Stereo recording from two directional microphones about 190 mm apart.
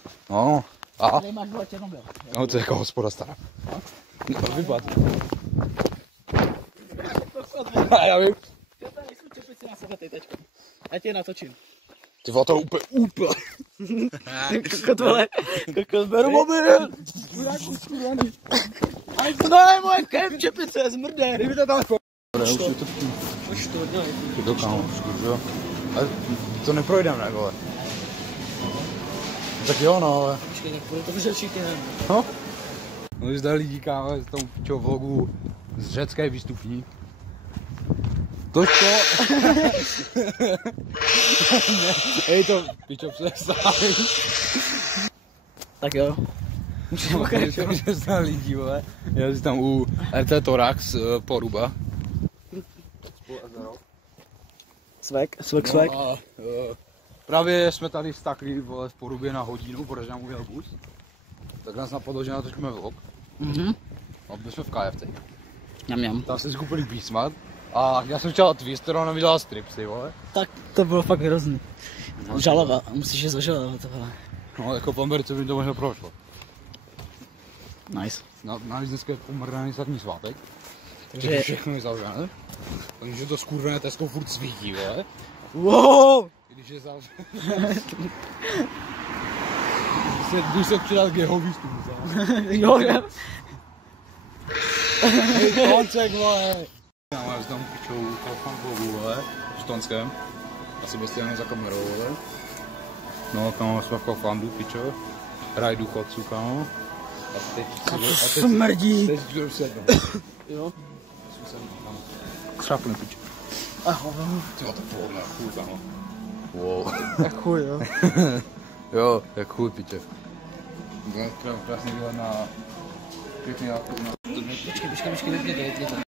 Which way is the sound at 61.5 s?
20° right (ahead or behind).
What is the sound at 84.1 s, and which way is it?
Speech, 55° right (ahead or behind).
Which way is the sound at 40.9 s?
45° left (ahead or behind).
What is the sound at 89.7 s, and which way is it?
Vehicle, 50° right (ahead or behind).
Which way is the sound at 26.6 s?
15° right (ahead or behind).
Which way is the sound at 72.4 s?
30° right (ahead or behind).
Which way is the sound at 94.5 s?
65° left (ahead or behind).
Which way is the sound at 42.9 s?
30° right (ahead or behind).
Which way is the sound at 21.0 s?
15° right (ahead or behind).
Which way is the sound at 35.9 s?
Centre (ahead or behind).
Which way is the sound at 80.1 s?
15° right (ahead or behind).